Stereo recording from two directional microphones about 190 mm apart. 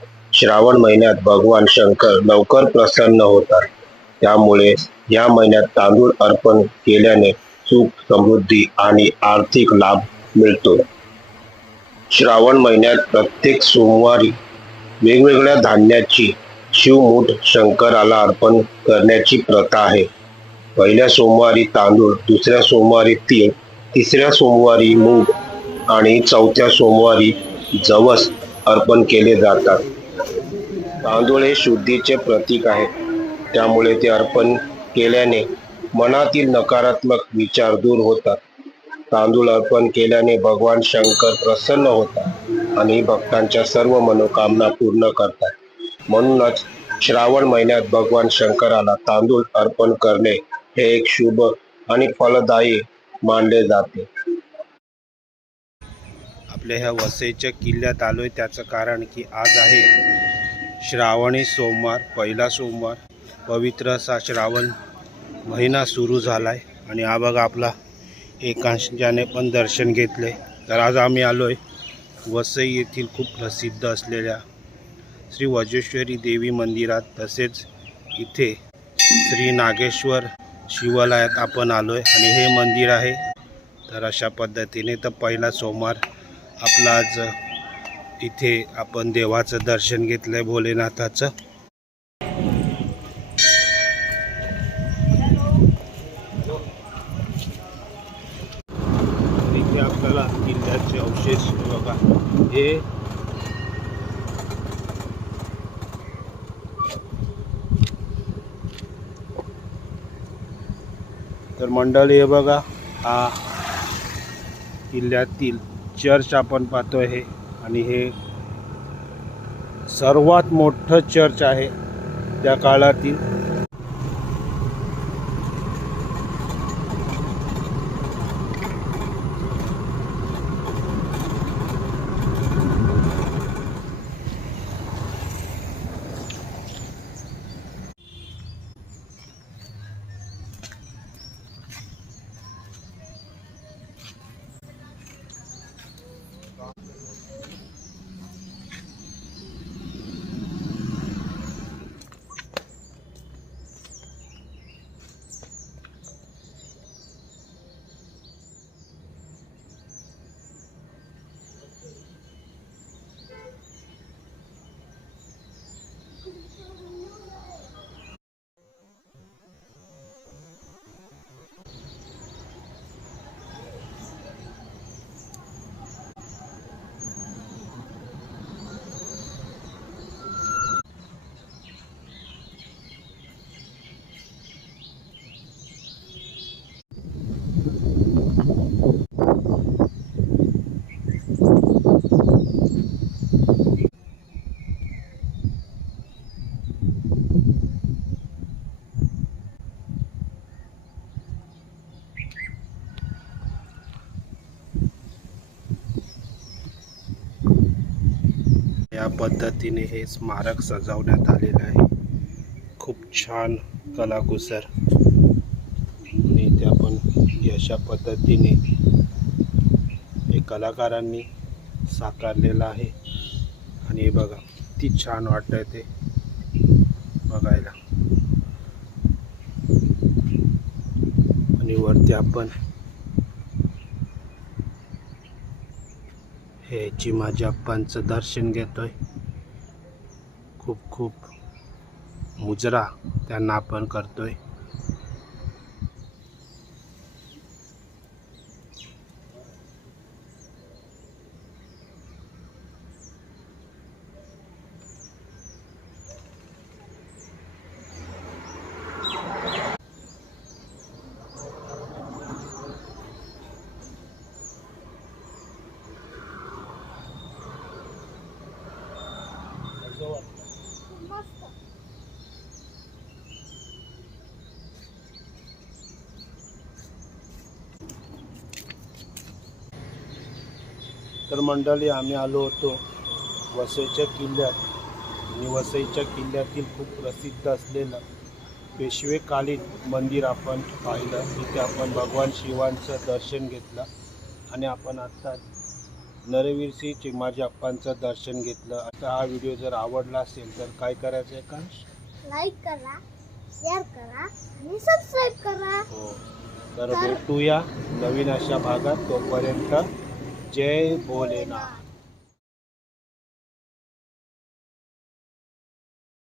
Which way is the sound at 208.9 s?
Centre (ahead or behind).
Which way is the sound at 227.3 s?
5° right (ahead or behind).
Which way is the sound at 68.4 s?
5° right (ahead or behind).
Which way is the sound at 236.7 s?
5° right (ahead or behind).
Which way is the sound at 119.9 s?
10° left (ahead or behind).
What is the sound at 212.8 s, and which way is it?
Speech, centre (ahead or behind).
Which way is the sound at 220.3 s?
Centre (ahead or behind).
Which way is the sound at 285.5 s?
Centre (ahead or behind).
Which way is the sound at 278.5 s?
5° right (ahead or behind).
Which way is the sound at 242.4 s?
Centre (ahead or behind).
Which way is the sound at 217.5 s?
5° left (ahead or behind).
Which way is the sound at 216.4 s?
5° left (ahead or behind).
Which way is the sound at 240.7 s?
5° right (ahead or behind).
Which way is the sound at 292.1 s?
Centre (ahead or behind).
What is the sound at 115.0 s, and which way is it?
Speech, 10° left (ahead or behind).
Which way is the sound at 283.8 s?
Centre (ahead or behind).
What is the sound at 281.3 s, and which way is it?
Speech, centre (ahead or behind).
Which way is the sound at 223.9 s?
5° right (ahead or behind).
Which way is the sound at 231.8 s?
20° right (ahead or behind).